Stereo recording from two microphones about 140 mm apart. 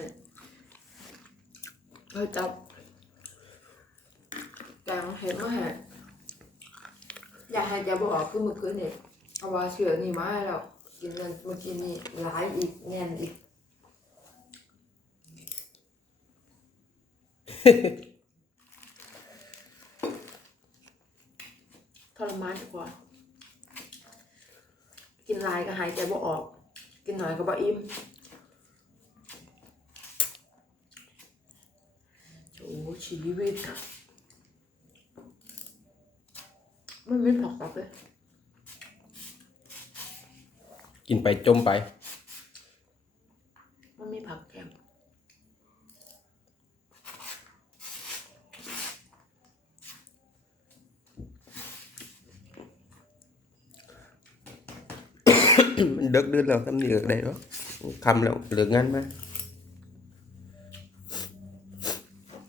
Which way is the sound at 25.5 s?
10° left (ahead or behind).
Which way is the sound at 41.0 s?
40° left (ahead or behind).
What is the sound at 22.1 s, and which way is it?
Speech, 10° left (ahead or behind).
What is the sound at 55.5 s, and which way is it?
Speech, 30° left (ahead or behind).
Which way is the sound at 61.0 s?
30° left (ahead or behind).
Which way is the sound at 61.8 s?
30° left (ahead or behind).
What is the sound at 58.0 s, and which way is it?
Speech, 25° left (ahead or behind).